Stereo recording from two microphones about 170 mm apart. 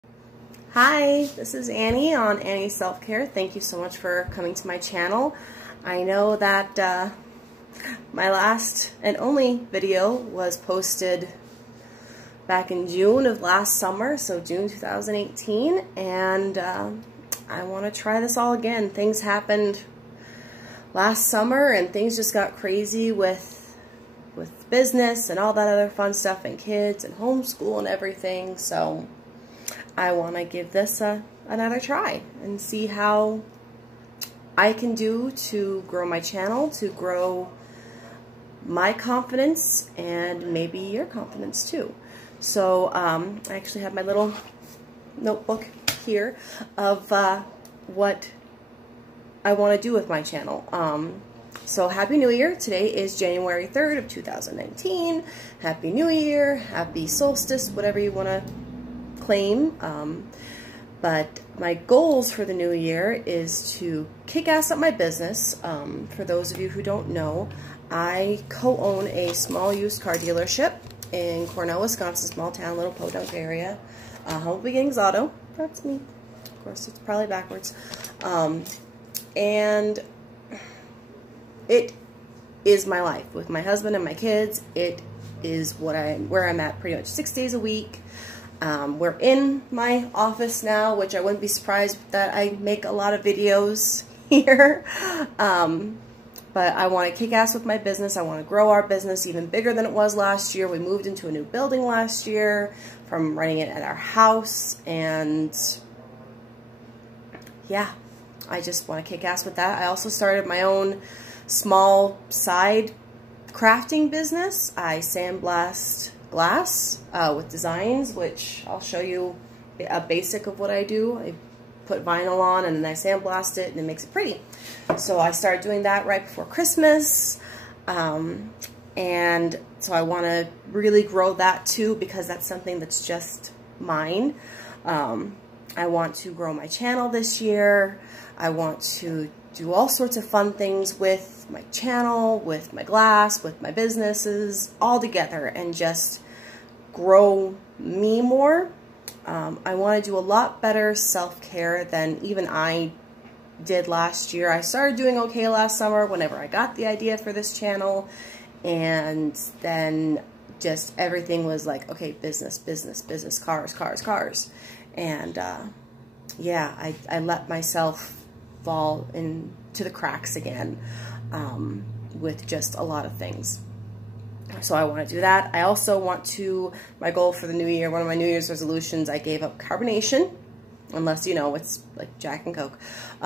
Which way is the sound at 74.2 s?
5° right (ahead or behind).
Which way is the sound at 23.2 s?
15° right (ahead or behind).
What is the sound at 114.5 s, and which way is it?
A woman's voice, 15° right (ahead or behind).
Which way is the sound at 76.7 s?
15° right (ahead or behind).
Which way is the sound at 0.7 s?
15° right (ahead or behind).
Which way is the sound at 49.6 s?
10° right (ahead or behind).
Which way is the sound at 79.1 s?
15° right (ahead or behind).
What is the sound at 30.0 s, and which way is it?
A woman's voice, 10° right (ahead or behind).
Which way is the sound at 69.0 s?
15° right (ahead or behind).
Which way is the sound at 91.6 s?
15° right (ahead or behind).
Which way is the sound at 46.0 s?
15° right (ahead or behind).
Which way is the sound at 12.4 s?
15° right (ahead or behind).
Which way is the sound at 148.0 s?
15° right (ahead or behind).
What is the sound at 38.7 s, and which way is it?
A woman's voice, 15° right (ahead or behind).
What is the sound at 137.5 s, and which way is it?
Speech, 15° right (ahead or behind).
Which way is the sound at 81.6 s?
20° right (ahead or behind).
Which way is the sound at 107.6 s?
15° right (ahead or behind).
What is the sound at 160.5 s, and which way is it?
A woman's voice, 15° right (ahead or behind).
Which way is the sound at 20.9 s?
15° right (ahead or behind).